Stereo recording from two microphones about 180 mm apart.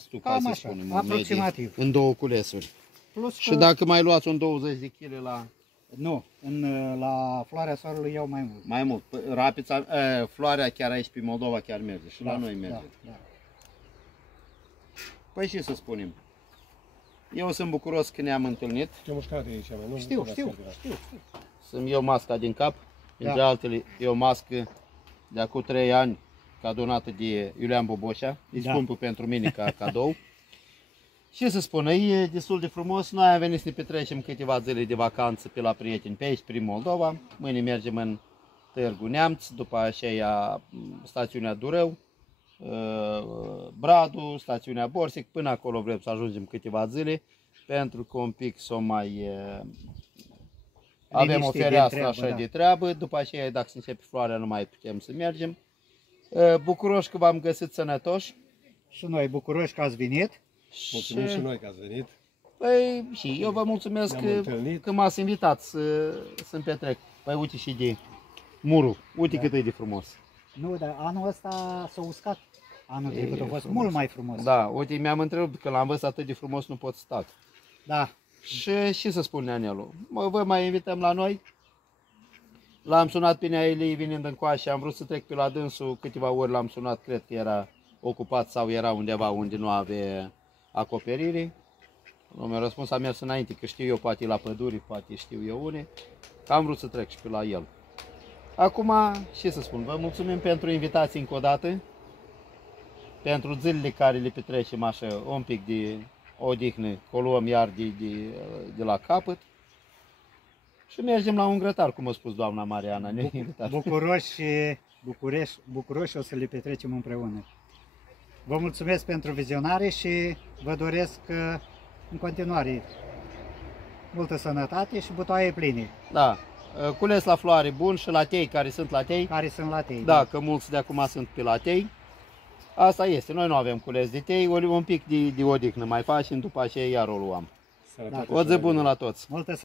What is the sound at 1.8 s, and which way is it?
Speech, 40° right (ahead or behind).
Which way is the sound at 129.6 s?
10° right (ahead or behind).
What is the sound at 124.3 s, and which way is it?
Speech, 20° right (ahead or behind).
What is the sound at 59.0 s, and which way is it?
Speech, 15° right (ahead or behind).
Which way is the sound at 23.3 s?
5° left (ahead or behind).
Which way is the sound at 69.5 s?
15° left (ahead or behind).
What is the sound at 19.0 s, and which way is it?
Speech, 30° right (ahead or behind).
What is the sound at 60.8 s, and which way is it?
Speech, 30° right (ahead or behind).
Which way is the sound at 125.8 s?
Centre (ahead or behind).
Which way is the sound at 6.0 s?
25° right (ahead or behind).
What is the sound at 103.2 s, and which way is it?
Speech, 5° right (ahead or behind).